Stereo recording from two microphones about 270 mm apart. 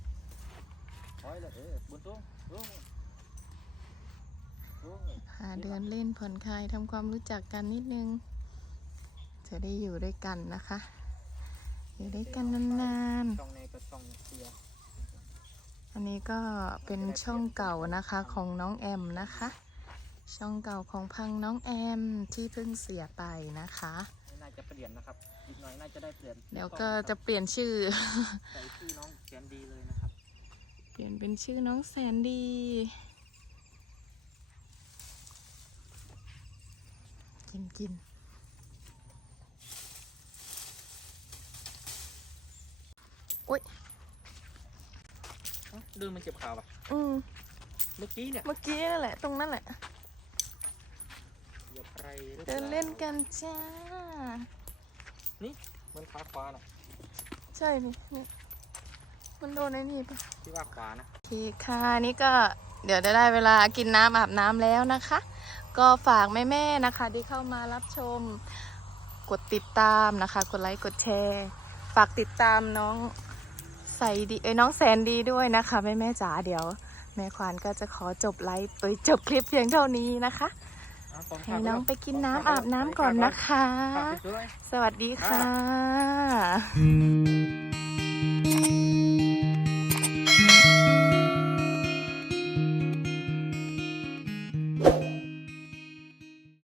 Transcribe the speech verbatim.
พาเดินเล่นผ่อนคลายทำความรู้จักกันนิดนึงจะได้อยู่ด้วยกันนะคะอยู่ด้วยกันนานๆอันนี้ก็เป็นช่องเก่านะคะของน้องแอมนะคะช่องเก่าของพังน้องแอมที่เพิ่งเสียไปนะคะน่าจะเปลี่ยนนะครับอีกหน่อยน่าจะได้เปลี่ยนเดี๋ยวก็จะเปลี่ยนชื่อใส่ชื่อน้องแสนดีเลยนะครับเปลี่ยนเป็นชื่อน้องแสนดีกินกินโอ๊ยดูมันเจ็บขาป่ะอืมเมื่อกี้เนี่ยเมื่อกี้นั่นแหละตรงนั้นแหละเดินเล่นกันจ้านี่มันขาขวาน่ะใช่นี่นี่มันโดนไอ้นี่ป่ะที่ว่าขวานะโอเคค่ะนี่ก็เดี๋ยวจะได้เวลากินน้ำอาบน้ำแล้วนะคะก็ฝากแม่ๆนะคะที่เข้ามารับชมกดติดตามนะคะกดไลค์กดแชร์ฝากติดตามน้องใส่ดีเอ้ยน้องแสนดีด้วยนะคะแม่แม่จ๋าเดี๋ยวแม่ควานก็จะขอจบไลฟ์ไปจบคลิปเพียงเท่านี้นะคะให้น้องไปกินน้ำอาบน้ำก่อนนะคะสวัสดีค่ะ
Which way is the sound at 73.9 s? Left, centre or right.
Centre.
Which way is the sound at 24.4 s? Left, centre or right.
Centre.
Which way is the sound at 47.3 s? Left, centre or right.
Centre.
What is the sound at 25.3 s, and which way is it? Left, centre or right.
Keys jangling, centre.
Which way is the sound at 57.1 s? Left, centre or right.
Centre.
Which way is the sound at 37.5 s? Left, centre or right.
Centre.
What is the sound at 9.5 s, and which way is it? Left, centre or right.
Speech, centre.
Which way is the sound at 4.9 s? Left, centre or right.
Centre.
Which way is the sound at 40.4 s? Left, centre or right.
Centre.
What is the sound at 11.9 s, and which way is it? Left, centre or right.
Speech, centre.